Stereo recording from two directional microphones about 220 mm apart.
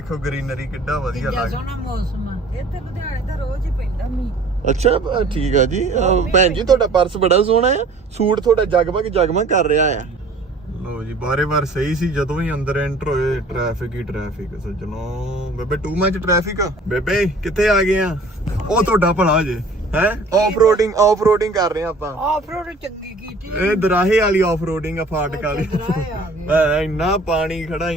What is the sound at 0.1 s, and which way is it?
A man's voice, centre (ahead or behind).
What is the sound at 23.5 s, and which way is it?
A man's voice, 5° right (ahead or behind).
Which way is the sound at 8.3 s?
20° right (ahead or behind).